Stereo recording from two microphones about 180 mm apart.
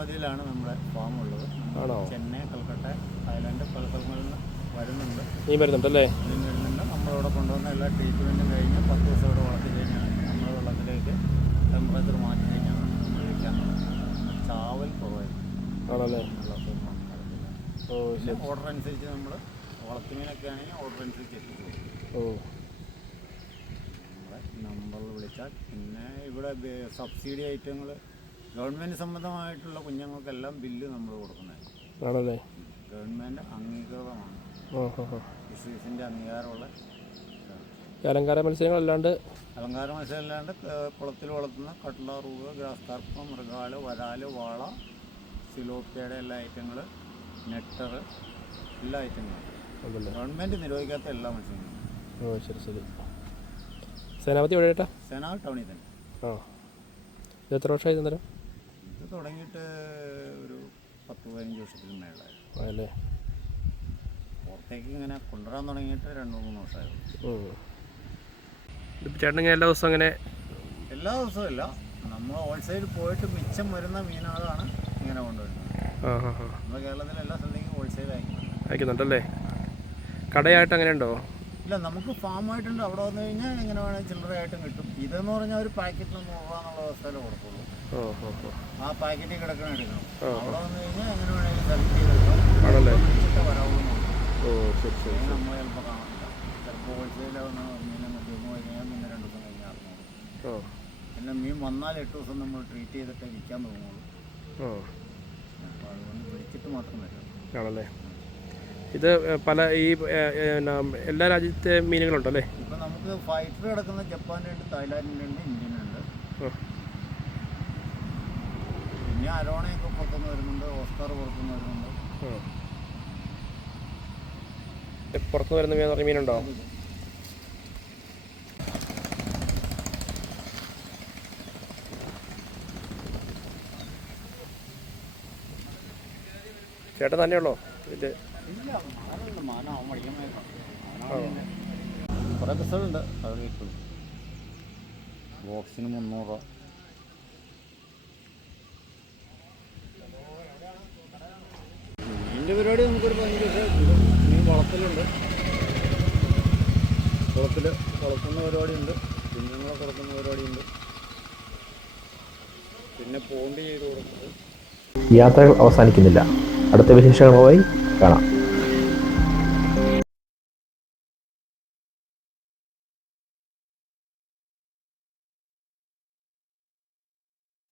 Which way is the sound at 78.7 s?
10° left (ahead or behind).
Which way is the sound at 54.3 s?
25° left (ahead or behind).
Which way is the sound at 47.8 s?
10° right (ahead or behind).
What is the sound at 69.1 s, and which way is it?
Speech, 10° left (ahead or behind).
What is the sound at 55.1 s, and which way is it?
Speech, 15° right (ahead or behind).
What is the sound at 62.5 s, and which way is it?
Speech, 30° left (ahead or behind).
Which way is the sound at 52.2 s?
25° left (ahead or behind).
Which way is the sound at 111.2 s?
15° left (ahead or behind).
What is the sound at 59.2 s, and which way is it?
Speech, 10° right (ahead or behind).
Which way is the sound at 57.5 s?
25° left (ahead or behind).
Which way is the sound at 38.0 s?
30° left (ahead or behind).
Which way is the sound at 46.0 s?
10° right (ahead or behind).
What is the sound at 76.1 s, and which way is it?
Speech, 5° left (ahead or behind).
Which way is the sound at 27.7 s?
10° right (ahead or behind).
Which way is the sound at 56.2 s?
30° left (ahead or behind).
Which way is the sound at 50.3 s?
10° right (ahead or behind).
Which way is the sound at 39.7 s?
15° right (ahead or behind).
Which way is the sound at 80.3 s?
15° left (ahead or behind).